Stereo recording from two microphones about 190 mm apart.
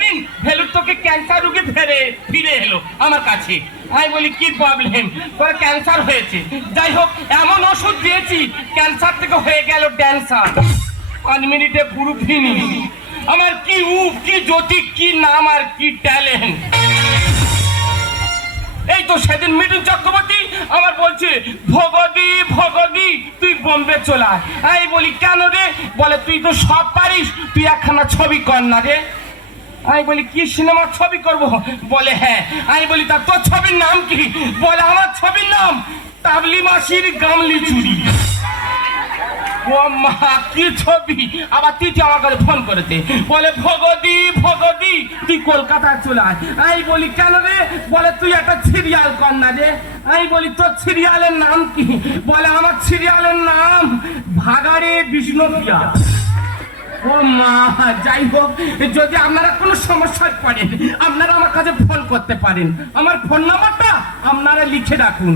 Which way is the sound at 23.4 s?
50° left (ahead or behind).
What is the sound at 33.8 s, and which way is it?
A man's voice, 70° left (ahead or behind).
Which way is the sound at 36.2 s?
70° left (ahead or behind).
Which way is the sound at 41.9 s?
55° left (ahead or behind).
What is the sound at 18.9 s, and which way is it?
A man's voice, 50° left (ahead or behind).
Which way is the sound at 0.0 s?
50° left (ahead or behind).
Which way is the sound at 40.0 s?
55° left (ahead or behind).